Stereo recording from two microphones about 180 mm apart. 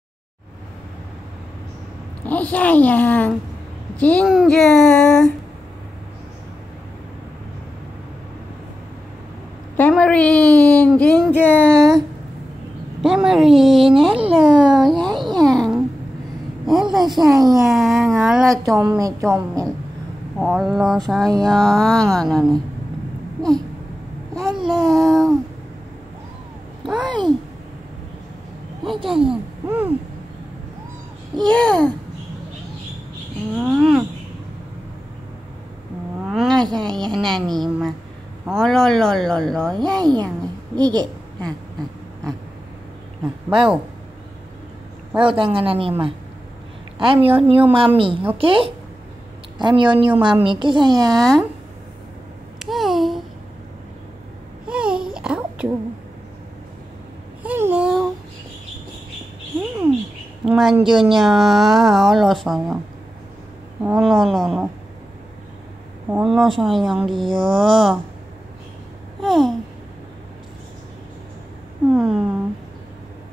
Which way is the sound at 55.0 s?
5° right (ahead or behind).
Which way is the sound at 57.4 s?
10° right (ahead or behind).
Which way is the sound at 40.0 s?
20° right (ahead or behind).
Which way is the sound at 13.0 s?
Centre (ahead or behind).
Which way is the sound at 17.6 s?
Centre (ahead or behind).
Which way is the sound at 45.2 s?
30° right (ahead or behind).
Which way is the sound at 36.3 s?
Centre (ahead or behind).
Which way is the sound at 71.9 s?
5° right (ahead or behind).